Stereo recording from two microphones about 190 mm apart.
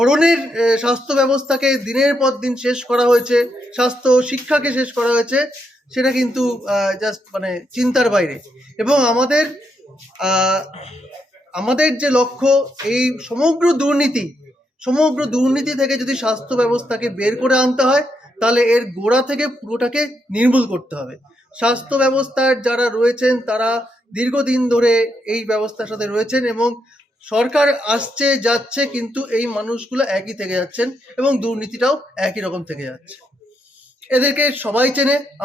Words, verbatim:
ধরনের স্বাস্থ্য ব্যবস্থাকে দিনের পর দিন শেষ করা হয়েছে, স্বাস্থ্য শিক্ষাকে শেষ করা হয়েছে, সেটা কিন্তু জাস্ট মানে চিন্তার বাইরে। এবং আমাদের আমাদের যে লক্ষ্য, এই সমগ্র দুর্নীতি সমগ্র দুর্নীতি থেকে যদি স্বাস্থ্য ব্যবস্থাকে বের করে আনতে হয়, তাহলে এর গোড়া থেকে পুরোটাকে নির্মূল করতে হবে। স্বাস্থ্য ব্যবস্থার যারা রয়েছেন তারা দীর্ঘদিন ধরে এই ব্যবস্থার সাথে রয়েছেন এবং সরকার আসছে যাচ্ছে, কিন্তু এই মানুষগুলো একই থেকে যাচ্ছেন এবং দুর্নীতিটাও একই রকম থেকে যাচ্ছে। এদেরকে সবাই চেনে।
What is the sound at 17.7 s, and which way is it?
Speech, 5° right (ahead or behind).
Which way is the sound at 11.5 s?
5° right (ahead or behind).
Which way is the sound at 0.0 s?
5° right (ahead or behind).